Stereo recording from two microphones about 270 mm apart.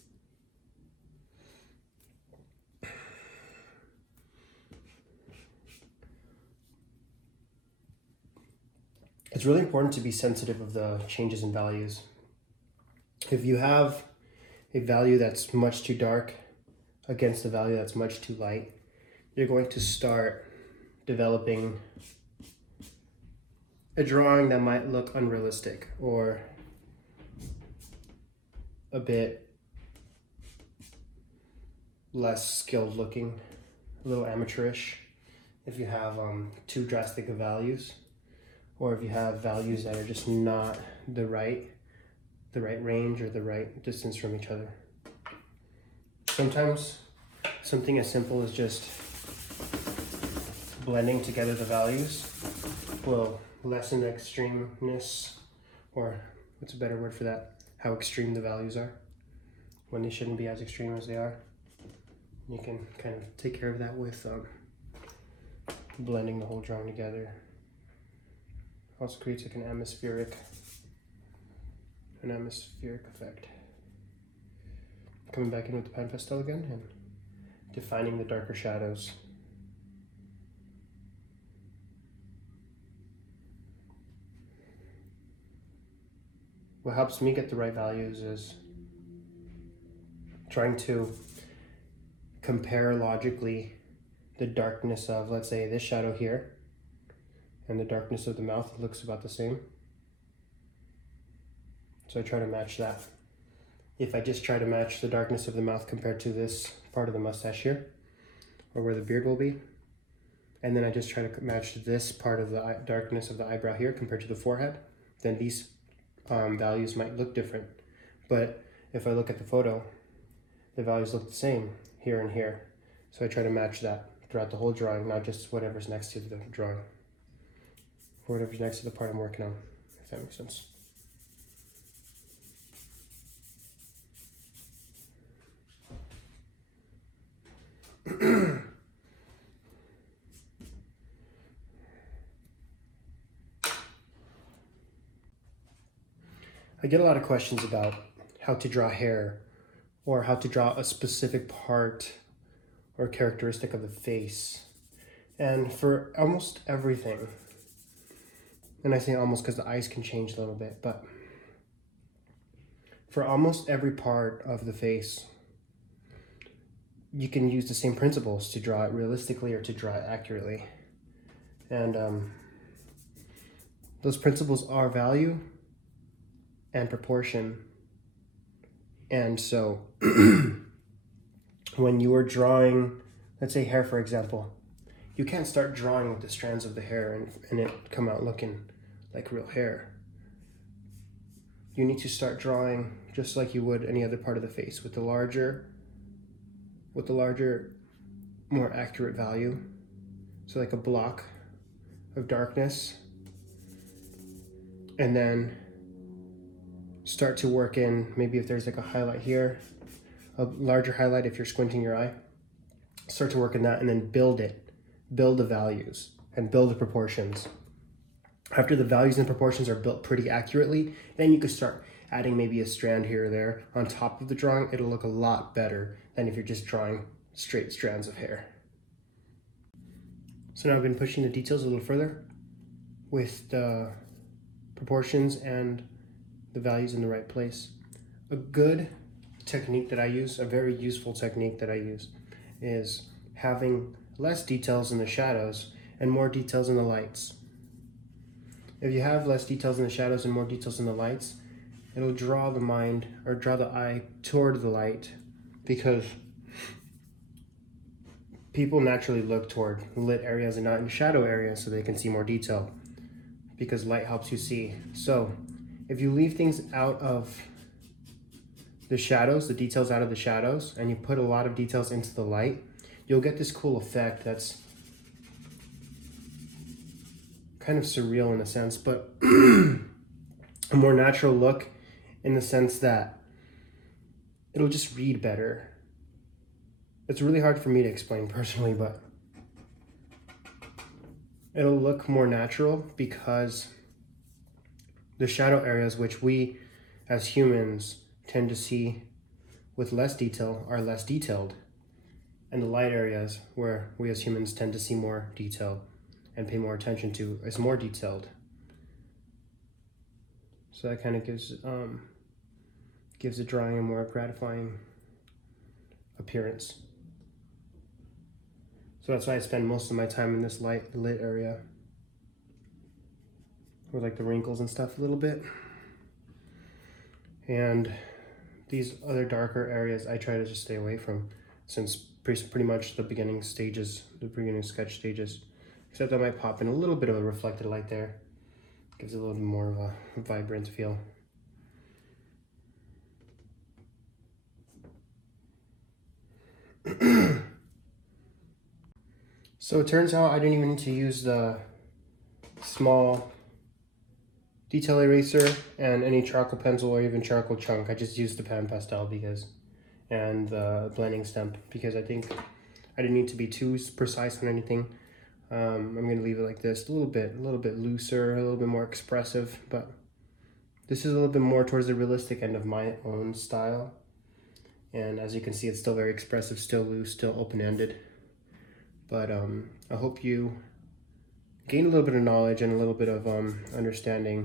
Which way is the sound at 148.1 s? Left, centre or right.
Right.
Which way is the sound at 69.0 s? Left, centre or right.
Right.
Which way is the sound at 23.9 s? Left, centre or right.
Right.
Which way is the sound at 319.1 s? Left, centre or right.
Right.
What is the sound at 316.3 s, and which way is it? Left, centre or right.
Speech, right.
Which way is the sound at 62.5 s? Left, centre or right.
Right.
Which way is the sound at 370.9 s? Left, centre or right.
Right.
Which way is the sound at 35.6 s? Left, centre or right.
Right.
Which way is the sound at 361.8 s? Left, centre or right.
Right.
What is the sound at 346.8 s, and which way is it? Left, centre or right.
Speech, right.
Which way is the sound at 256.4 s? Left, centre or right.
Right.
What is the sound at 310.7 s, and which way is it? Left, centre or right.
Speech, right.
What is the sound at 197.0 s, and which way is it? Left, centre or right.
Speech, right.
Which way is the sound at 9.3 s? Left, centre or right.
Right.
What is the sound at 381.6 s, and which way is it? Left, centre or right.
Speech, right.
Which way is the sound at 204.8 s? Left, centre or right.
Right.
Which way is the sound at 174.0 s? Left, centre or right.
Right.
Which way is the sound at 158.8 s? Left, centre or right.
Right.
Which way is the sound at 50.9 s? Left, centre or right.
Right.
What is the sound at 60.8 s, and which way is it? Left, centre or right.
Speech, right.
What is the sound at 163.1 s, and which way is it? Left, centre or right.
Speech, right.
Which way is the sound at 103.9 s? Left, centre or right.
Right.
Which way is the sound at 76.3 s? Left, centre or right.
Right.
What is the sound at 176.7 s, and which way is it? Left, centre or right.
Speech, right.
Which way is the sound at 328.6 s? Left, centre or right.
Right.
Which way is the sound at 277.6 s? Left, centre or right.
Right.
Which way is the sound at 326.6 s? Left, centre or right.
Right.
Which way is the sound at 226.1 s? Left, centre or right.
Right.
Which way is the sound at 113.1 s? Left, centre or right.
Right.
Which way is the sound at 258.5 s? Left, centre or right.
Right.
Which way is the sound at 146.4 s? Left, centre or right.
Right.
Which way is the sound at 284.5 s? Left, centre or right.
Right.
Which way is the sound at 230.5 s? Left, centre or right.
Right.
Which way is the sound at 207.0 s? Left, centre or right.
Right.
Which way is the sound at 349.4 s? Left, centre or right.
Right.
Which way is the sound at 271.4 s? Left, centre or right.
Right.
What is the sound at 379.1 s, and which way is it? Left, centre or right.
Speech, right.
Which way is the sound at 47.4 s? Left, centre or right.
Right.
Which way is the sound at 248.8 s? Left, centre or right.
Right.